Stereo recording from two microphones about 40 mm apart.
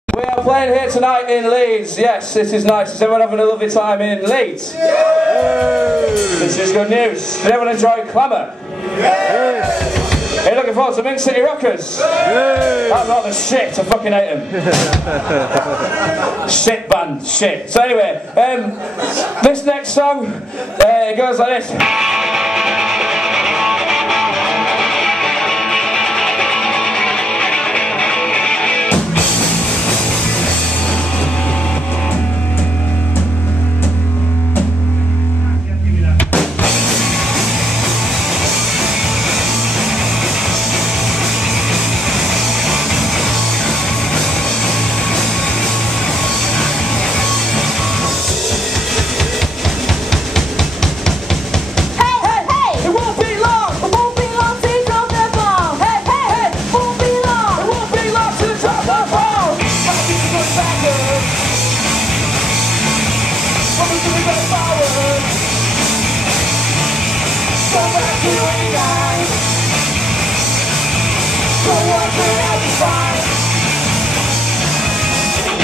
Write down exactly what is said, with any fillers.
We are playing here tonight in Leeds. Yes, this is nice. Is everyone having a lovely time in Leeds? Yes. This is good news. Did everyone enjoy Clamour? Yes. Are you looking forward to Mink City Rockers? Yes. That's not the shit. I fucking hate them. Shit band. Shit. So anyway, um, this next song, uh, it goes like this. Go work it out to find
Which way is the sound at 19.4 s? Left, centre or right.
Left.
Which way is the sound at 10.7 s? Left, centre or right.
Centre.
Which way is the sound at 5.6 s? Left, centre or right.
Centre.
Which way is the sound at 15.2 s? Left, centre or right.
Right.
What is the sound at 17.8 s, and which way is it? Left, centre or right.
A man's voice, centre.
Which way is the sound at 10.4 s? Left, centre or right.
Centre.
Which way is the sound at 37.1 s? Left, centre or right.
Centre.